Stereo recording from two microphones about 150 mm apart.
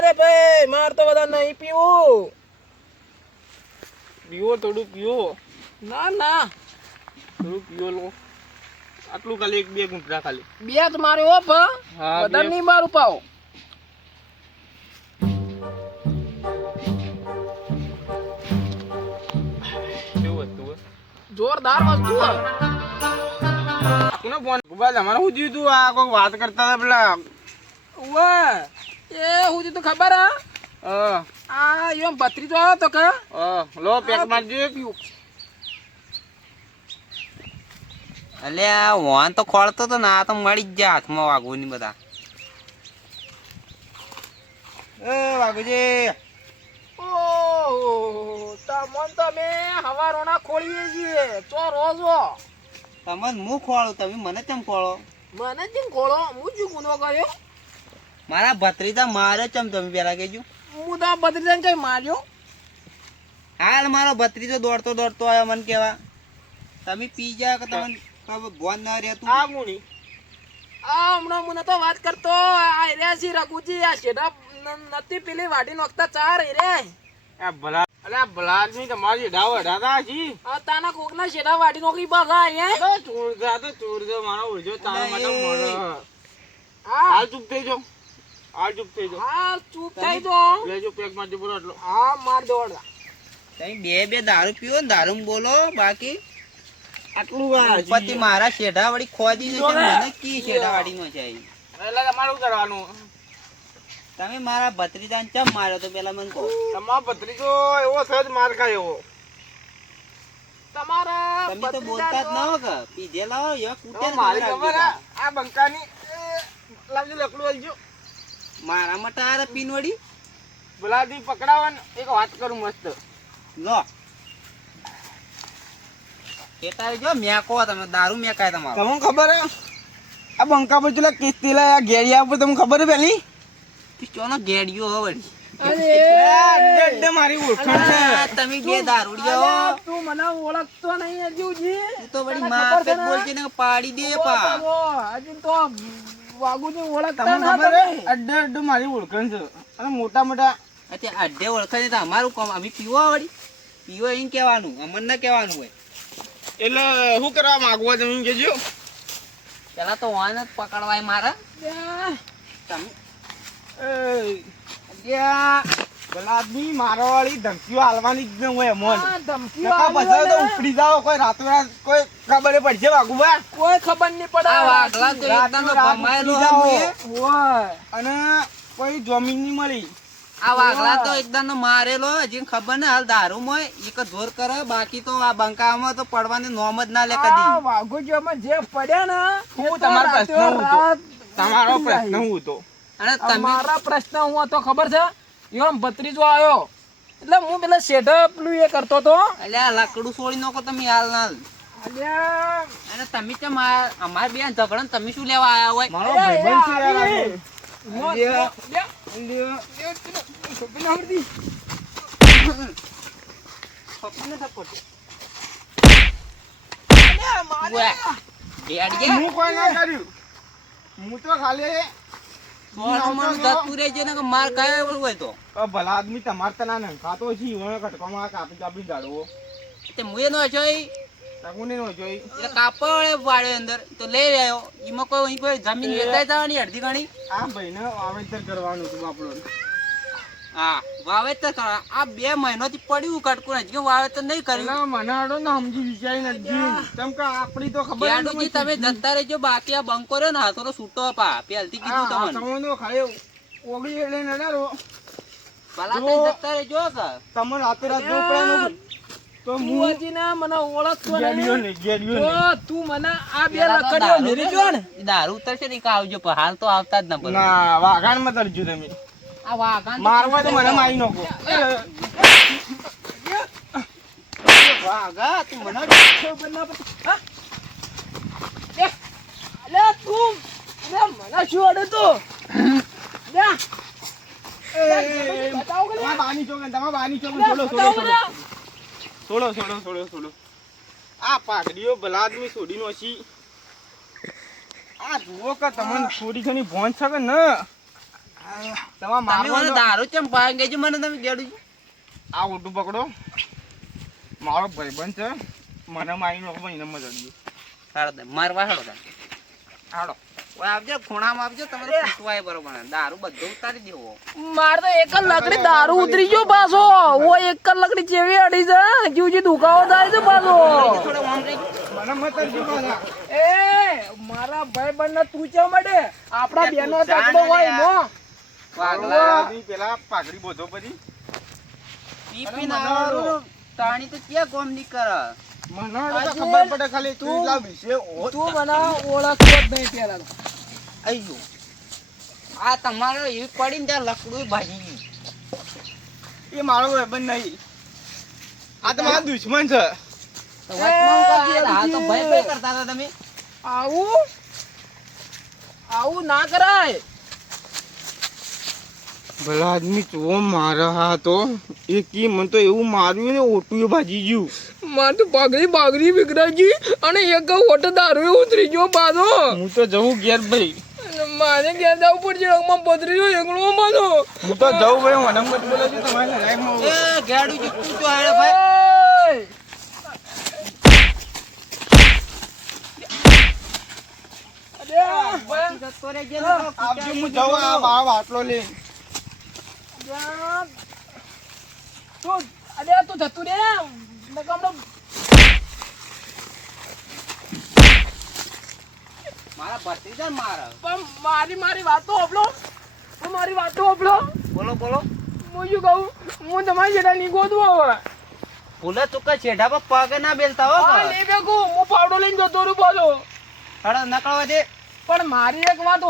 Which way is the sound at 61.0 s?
10° left (ahead or behind).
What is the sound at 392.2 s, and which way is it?
Speech, 5° right (ahead or behind).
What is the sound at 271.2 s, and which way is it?
Speech, 5° left (ahead or behind).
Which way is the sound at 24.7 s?
25° left (ahead or behind).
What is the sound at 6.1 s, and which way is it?
Speech, 50° left (ahead or behind).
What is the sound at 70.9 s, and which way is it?
Speech, 20° left (ahead or behind).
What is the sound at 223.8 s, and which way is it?
Speech, 40° left (ahead or behind).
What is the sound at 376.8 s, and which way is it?
Speech, centre (ahead or behind).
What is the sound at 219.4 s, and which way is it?
Speech, 10° left (ahead or behind).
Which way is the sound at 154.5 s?
80° left.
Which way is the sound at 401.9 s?
20° left (ahead or behind).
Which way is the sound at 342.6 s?
5° left (ahead or behind).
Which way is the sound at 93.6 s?
90° left.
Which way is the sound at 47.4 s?
20° left (ahead or behind).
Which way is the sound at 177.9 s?
45° left (ahead or behind).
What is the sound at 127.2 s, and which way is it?
Speech, 20° left (ahead or behind).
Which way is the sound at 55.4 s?
25° left (ahead or behind).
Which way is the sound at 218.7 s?
35° left (ahead or behind).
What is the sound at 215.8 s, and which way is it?
Whack, centre (ahead or behind).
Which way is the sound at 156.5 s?
60° left (ahead or behind).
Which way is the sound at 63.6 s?
90° left.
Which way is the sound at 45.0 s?
65° left (ahead or behind).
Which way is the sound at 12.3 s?
20° left (ahead or behind).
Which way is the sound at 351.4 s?
25° right (ahead or behind).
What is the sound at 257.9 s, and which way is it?
Speech, 40° left (ahead or behind).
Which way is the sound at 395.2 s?
Centre (ahead or behind).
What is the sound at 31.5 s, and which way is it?
Speech, 25° left (ahead or behind).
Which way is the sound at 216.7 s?
Centre (ahead or behind).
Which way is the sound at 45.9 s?
65° left (ahead or behind).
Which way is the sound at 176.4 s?
15° left (ahead or behind).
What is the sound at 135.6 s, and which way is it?
A woman's voice, 60° right (ahead or behind).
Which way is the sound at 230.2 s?
35° left (ahead or behind).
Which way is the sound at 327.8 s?
25° left (ahead or behind).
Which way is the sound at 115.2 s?
10° left (ahead or behind).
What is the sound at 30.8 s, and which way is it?
Speech, centre (ahead or behind).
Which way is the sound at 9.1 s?
25° left (ahead or behind).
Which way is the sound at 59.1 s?
25° left (ahead or behind).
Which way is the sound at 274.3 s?
Centre (ahead or behind).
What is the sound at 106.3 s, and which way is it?
Speech, 10° left (ahead or behind).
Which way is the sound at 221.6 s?
25° left (ahead or behind).